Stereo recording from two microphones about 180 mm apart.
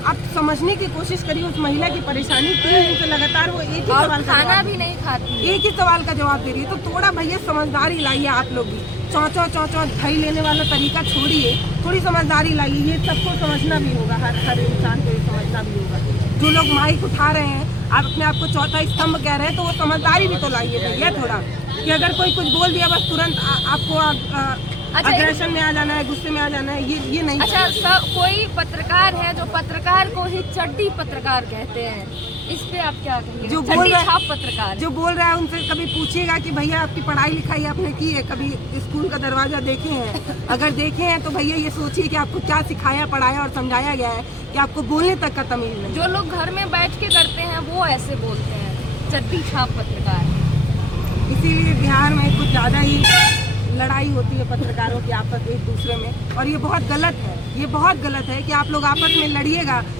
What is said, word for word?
आप समझने की कोशिश करिए उस महिला की परेशानी। तीन दिन से लगातार वो एक ही सवाल का खाना भी नहीं खाती, एक ही सवाल का जवाब दे रही है। तो थोड़ा भैया समझदारी लाइए आप लोग भी, चौ चौ चौ चौ भाई लेने वाला तरीका छोड़िए, थोड़ी समझदारी लाइए। ये सबको समझना भी होगा, हर हर इंसान को ये समझना भी होगा। जो लोग माइक उठा रहे हैं, आप अपने आप को चौथा स्तंभ कह रहे हैं, तो वो समझदारी भी तो लाइए भैया थोड़ा, कि अगर कोई कुछ बोल दिया बस तुरंत आ, आपको आ, आ, अग्रेशन में आ जाना है, गुस्से में आ जाना है, ये ये नहीं। अच्छा सब कोई पत्रकार है जो पत्रकार को ही चड्डी पत्रकार कहते हैं, इस पे आप क्या कहेंगे? जो बोल रहा है पत्रकार जो बोल रहा है उनसे कभी पूछिएगा कि भैया आपकी पढ़ाई लिखाई आपने की है, कभी स्कूल का दरवाजा देखे हैं? अगर देखे हैं तो भैया ये सोचिए कि आपको क्या सिखाया पढ़ाया और समझाया गया है कि आपको बोलने तक का तमीज नहीं। जो लोग घर में बैठ के करते हैं वो ऐसे बोलते हैं, चड्डी छाप पत्रकार। इसीलिए बिहार में कुछ ज़्यादा ही लड़ाई होती है पत्रकारों की आपस एक दूसरे में, और ये बहुत गलत है, ये बहुत गलत है कि आप लोग आपस में लड़िएगा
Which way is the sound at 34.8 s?
15° left (ahead or behind).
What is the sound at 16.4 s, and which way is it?
Speech, 15° left (ahead or behind).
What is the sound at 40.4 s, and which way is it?
Speech, 15° left (ahead or behind).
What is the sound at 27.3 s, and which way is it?
Speech, 10° right (ahead or behind).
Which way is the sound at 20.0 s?
15° left (ahead or behind).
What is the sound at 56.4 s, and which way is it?
Speech, 15° left (ahead or behind).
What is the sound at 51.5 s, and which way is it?
Speech, 15° left (ahead or behind).